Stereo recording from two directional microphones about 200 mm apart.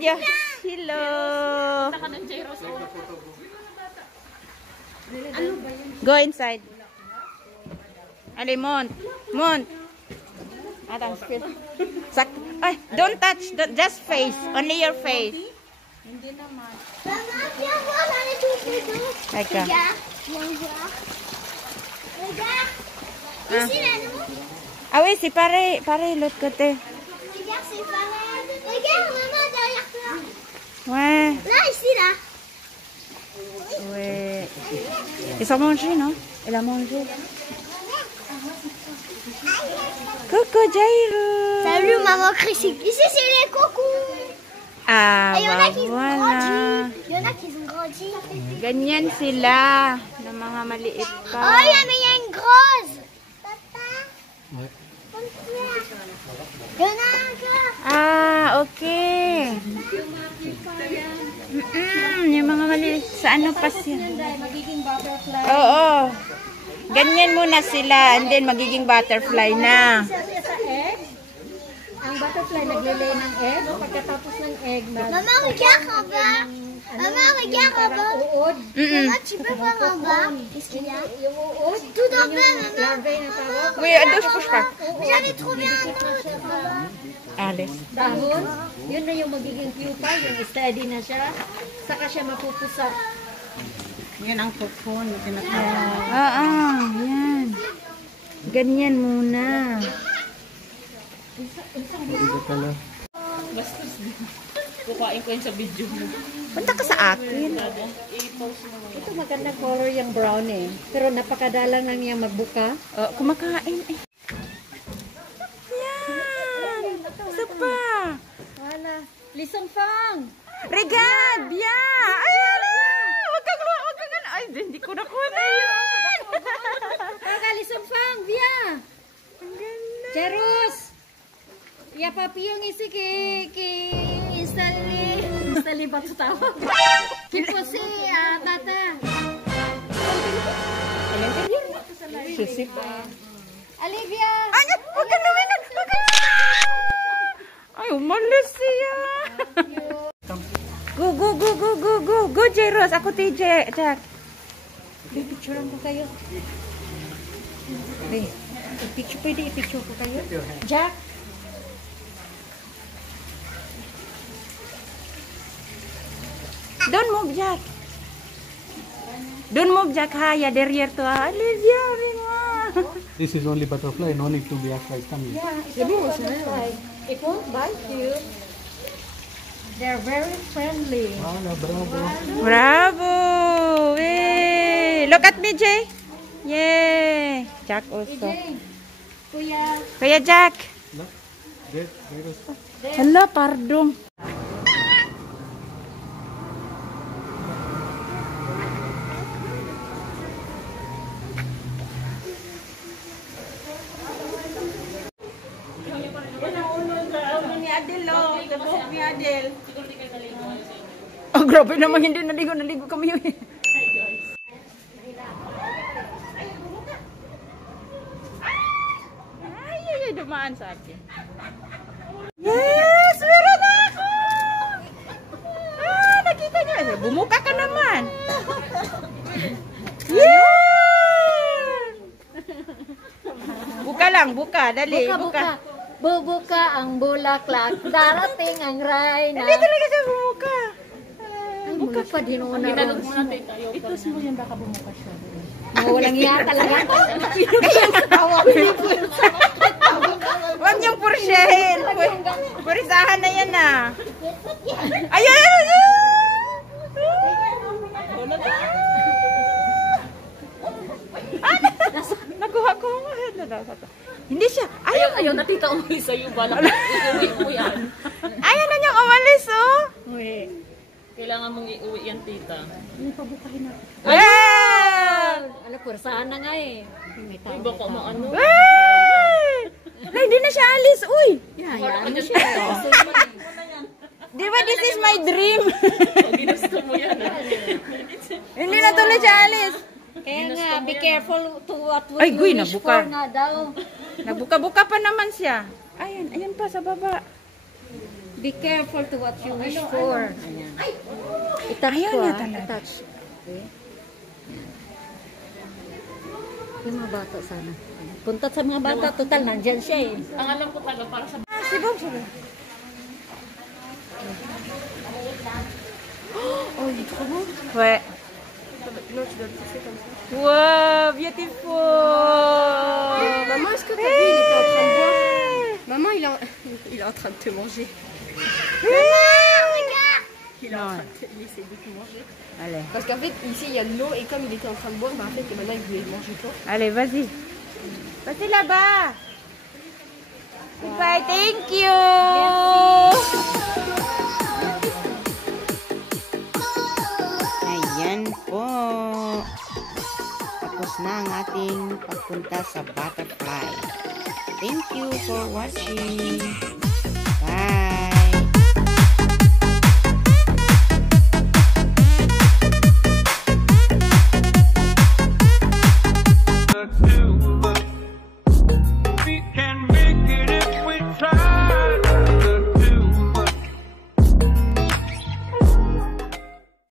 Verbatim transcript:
Yeah. Hello. Go inside. Ali, Mont. Mont. Sak Ay, don't touch. Don't, just face. Only your face. Hindi naman. Eka. Ah oui, c'est pareil, pareil l'autre côté. Regarde, c'est pareil. Regarde, maman, derrière toi. Ouais. Là, ici, là. Ouais. Ils ont mangé, non? Elle a mangé. Coucou, Jairo. Salut, maman Chris. Ici, c'est les coucous. Ah, et il y en a qui voilà. ont grandi. Il y en a qui ont grandi. Ganyan sila. Na mga maliit pa. Oh, il y a une grosse. Ouais. Il y en a encore. Ah, ok. Mm -mm, yung mga maliit. Sa ano pa siya? Oo. Ganyan muna sila. And then magiging butterfly na. Ang butterfly naglilay ng egg. Pagkatapos ng egg, Mama, regarde en bas. Mama, regarde en bas. Mama, tu peux voir en bas. Qu'est-ce qu'il y a? Tout en bas, maman. Oui, à deux, je bouge pas. J'avais trouvé un truc en bas. Allez. Dahon, yun na yung magiging pupa. Yung steady na siya. Saka siya mapupusa. Yan ang cocoon. Ah, ah, yan. Ganyan muna. Bastos din. Kukain ko yun sa video mo. Punta ka sa akin. Ito magandang color yung brown eh. Pero napakadalang lang niya magbuka. Uh, kumakain eh. Yan! Isa pa! Wala. Lisong Fang! Regad! Yeah! Ay, ala! Wag kang luwa, wag kang ano. Ay, hindi ko nakuha na yan! Aga, Lisong Fang! Via! Ang ganda! Cheros! Ya papi yung isi ki ki instali instali ba ito tawag? Kipo si uh, tata. Sisip pa. Olivia! Ay! Huwag ka nawinan! Huwag ka! Ay, umalis siya! Go, go, go, go, go, go! Go, Jairos! Ako, T J! Jack! Picturean ko kayo. Picture, pwede i-picture ko kayo. Jack! Don't move, Jack. Don't move, Jack. Ha, ya derrière toi. Olivia, viens-moi. This is only butterfly. No need to be like coming. Yeah, it's only butterfly. It won't bite you. They're very friendly. Voilà, bravo. Bravo. Hey. Look at me, Jay. Yay. Jack also. Hey, Jay. Kuya. Kuya Jack. Look. Hala, pardong. Oh, grabe naman, hindi naligo, naligo kami yun. Ay, ay, ay, dumaan sa akin. Yes, meron na ako! Ah, nakita niya. Bumuka ka naman. Yes! Buka lang, buka, dali, buka. buka. Bubuka ang bulaklak, darating ang Reyna. Hindi talaga siya bumuka. Ay, buka pa din una. Ginalog mo natin tayo. Ito mo yan, baka bumuka siya. Walang iya talaga. Huwag niyong pursyahin. Purisahan na yan na. Ayun! Ayun! Nakuha ko. Hindi siya. Ayaw, ayaw na tita umuwi sa'yo ba? Iuwi mo yan. Ayaw na niyang umalis, oh. Uwi. Kailangan mong iuwi yan, tita. Hindi pa bukahin natin. Ayan! Alam, pursahan na nga eh. Uy, baka maano. Ay, hindi na siya alis. Uy! Hayaan mo siya. Di ba this is my dream? Ginusto mo yan. Hindi na tuloy siya alis. Kaya nga, be careful to what would you wish for nga daw. Nabuka-buka pa naman siya. Ayan, ayan pa sa baba. Be careful to what you wish for. Ayan. I-touch ko ah. I-touch. Okay. Yung mga bata sana. Punta sa mga bata. Total, nandyan siya eh. Ang alam ko talaga para sa... Ah, si Bob siya. Oh, il est trop beau. Ouais. Wow, beautiful. Maman, est-ce que t'as vu, il était en train de boire. Maman, il est, il est en train de te manger. Maman, regarde. Il est en train de te laisser de te manger. Allez. Parce qu'en fait, ici, il y a de l'eau et comme il était en train de boire, bah, en fait, maintenant, il voulait manger toi. Allez, vas-y. Vas-y là-bas. Wow. Bye, thank you. Merci. Ayan po. Tapos na ang ating pagpunta sa butterfly. Thank you for watching. Bye.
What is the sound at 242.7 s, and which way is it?
A woman's voice, 40° left (ahead or behind).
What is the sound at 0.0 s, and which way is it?
A child's voice, 5° left (ahead or behind).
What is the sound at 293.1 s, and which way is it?
A woman's voice, 20° left (ahead or behind).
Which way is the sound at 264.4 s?
Centre (ahead or behind).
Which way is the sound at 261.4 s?
5° right (ahead or behind).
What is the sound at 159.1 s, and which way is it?
A child's voice, 35° left (ahead or behind).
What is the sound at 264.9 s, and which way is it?
A woman's voice, 15° left (ahead or behind).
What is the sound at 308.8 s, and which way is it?
A woman's voice, 45° left (ahead or behind).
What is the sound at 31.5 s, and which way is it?
A child's voice, 45° right (ahead or behind).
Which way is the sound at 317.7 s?
10° right (ahead or behind).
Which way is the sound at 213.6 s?
Centre (ahead or behind).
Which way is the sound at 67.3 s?
Centre (ahead or behind).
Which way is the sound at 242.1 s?
20° left (ahead or behind).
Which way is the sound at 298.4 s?
50° left (ahead or behind).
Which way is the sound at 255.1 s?
5° right (ahead or behind).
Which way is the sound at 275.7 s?
25° left (ahead or behind).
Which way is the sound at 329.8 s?
35° left (ahead or behind).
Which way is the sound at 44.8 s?
5° left (ahead or behind).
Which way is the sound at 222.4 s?
15° right (ahead or behind).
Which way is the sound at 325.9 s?
50° left (ahead or behind).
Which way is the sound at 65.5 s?
Centre (ahead or behind).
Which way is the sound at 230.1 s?
10° right (ahead or behind).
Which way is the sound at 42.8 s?
50° right (ahead or behind).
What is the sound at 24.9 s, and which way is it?
Speech, 10° left (ahead or behind).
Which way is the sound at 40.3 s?
Centre (ahead or behind).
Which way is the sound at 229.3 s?
20° left (ahead or behind).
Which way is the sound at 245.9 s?
40° left (ahead or behind).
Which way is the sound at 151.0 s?
15° left (ahead or behind).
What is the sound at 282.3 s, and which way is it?
Speech, centre (ahead or behind).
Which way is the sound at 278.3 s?
5° right (ahead or behind).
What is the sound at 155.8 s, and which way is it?
A woman's voice, 45° left (ahead or behind).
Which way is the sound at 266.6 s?
5° left (ahead or behind).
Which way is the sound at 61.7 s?
10° left (ahead or behind).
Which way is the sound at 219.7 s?
5° right (ahead or behind).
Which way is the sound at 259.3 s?
30° right (ahead or behind).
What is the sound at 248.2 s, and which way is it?
A woman's voice, 35° left (ahead or behind).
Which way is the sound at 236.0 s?
20° left (ahead or behind).